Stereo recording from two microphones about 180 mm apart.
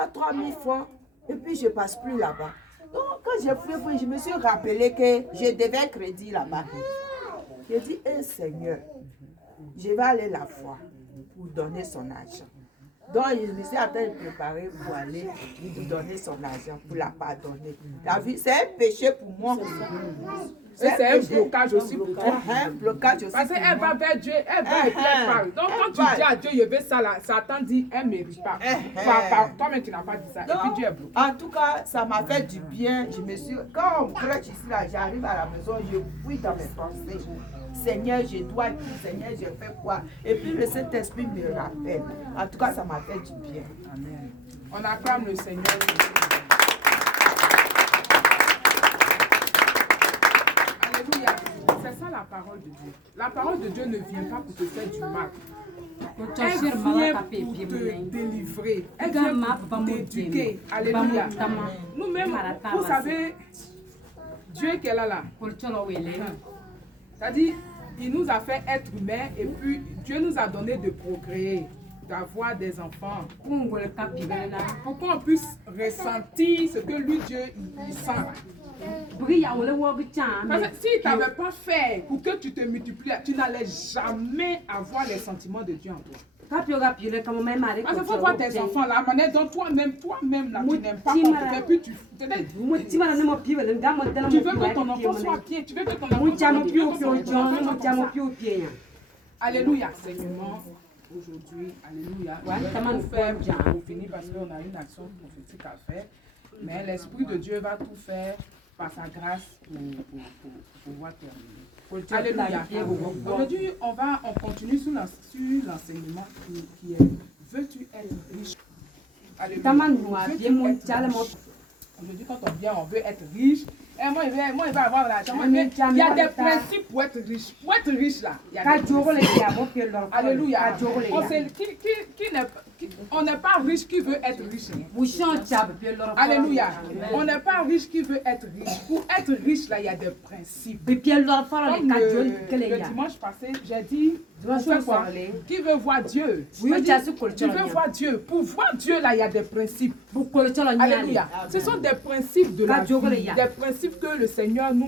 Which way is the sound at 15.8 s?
15° right (ahead or behind).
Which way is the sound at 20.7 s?
20° right (ahead or behind).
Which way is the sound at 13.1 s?
15° right (ahead or behind).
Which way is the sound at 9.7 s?
15° right (ahead or behind).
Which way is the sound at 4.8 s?
15° right (ahead or behind).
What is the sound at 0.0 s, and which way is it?
Speech, 15° right (ahead or behind).